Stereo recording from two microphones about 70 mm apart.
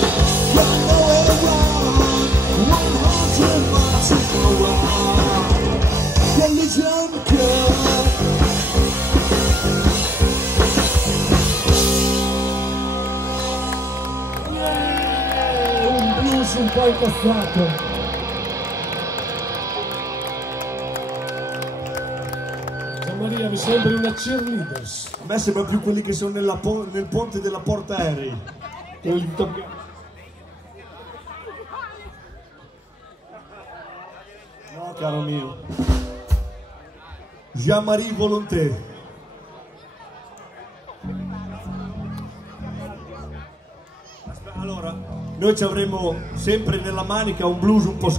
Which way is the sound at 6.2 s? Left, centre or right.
Right.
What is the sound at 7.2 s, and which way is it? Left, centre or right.
Music, right.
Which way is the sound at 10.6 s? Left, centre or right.
Right.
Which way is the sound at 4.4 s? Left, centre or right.
Right.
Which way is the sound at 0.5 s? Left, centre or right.
Right.